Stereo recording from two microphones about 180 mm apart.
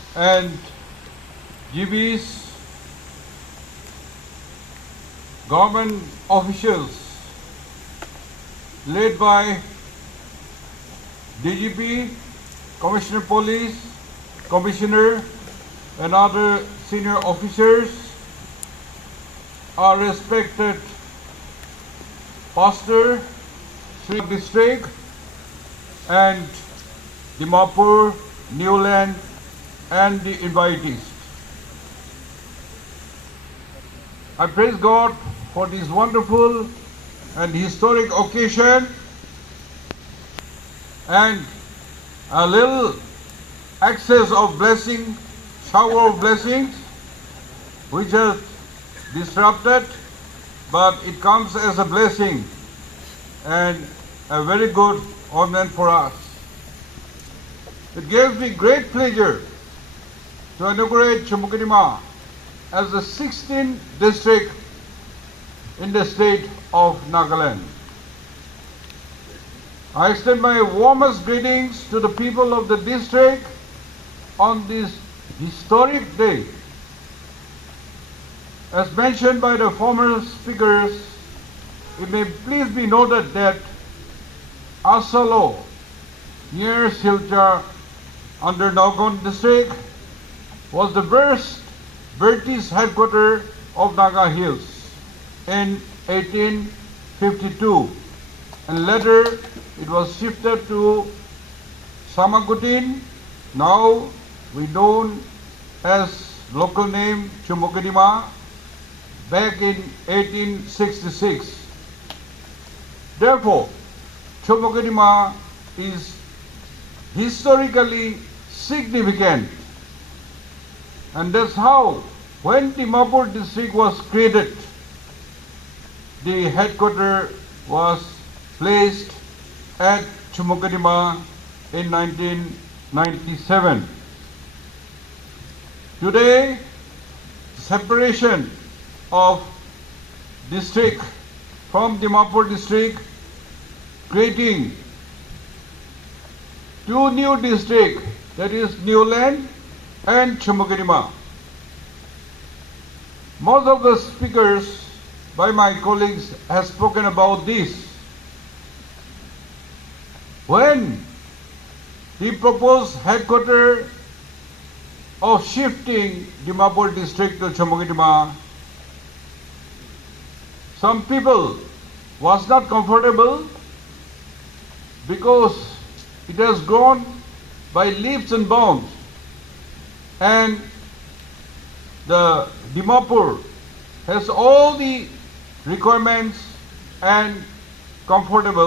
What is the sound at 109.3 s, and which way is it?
Speech, 30° right (ahead or behind).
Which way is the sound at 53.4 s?
25° right (ahead or behind).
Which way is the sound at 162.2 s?
30° right (ahead or behind).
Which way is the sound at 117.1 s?
30° right (ahead or behind).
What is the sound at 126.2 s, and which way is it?
A man's voice, 30° right (ahead or behind).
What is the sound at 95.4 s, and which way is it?
Speech, 30° right (ahead or behind).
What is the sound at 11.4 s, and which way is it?
A man's voice, 30° right (ahead or behind).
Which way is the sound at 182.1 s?
30° right (ahead or behind).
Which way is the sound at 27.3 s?
30° right (ahead or behind).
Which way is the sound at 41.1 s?
25° right (ahead or behind).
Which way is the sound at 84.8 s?
30° right (ahead or behind).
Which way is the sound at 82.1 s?
30° right (ahead or behind).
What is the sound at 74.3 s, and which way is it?
A man's voice, 25° right (ahead or behind).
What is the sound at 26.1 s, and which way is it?
A man's voice, 30° right (ahead or behind).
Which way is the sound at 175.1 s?
30° right (ahead or behind).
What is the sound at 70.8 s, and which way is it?
A man's voice, 30° right (ahead or behind).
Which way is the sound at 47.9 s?
25° right (ahead or behind).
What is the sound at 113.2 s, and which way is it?
Speech, 30° right (ahead or behind).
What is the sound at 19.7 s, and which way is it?
A man's voice, 30° right (ahead or behind).